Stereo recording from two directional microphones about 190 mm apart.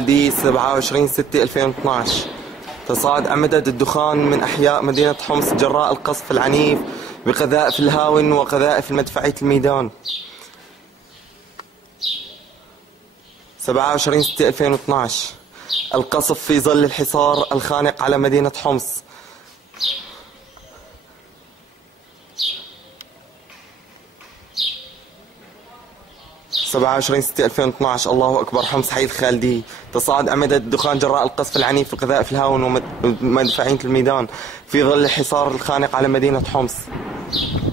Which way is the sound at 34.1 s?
5° left (ahead or behind).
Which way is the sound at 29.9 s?
20° left (ahead or behind).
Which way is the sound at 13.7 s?
5° left (ahead or behind).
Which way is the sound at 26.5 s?
Centre (ahead or behind).